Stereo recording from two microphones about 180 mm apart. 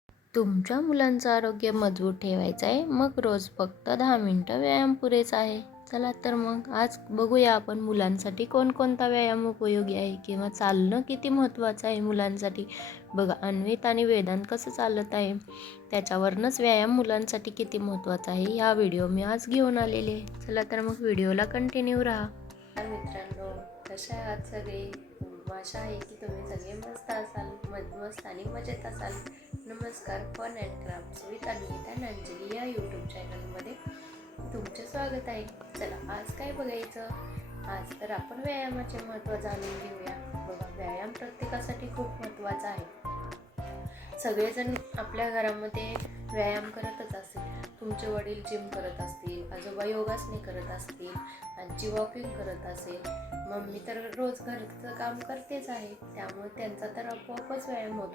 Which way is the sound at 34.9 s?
10° right (ahead or behind).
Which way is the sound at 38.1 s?
10° right (ahead or behind).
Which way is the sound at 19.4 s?
20° left (ahead or behind).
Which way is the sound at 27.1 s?
Centre (ahead or behind).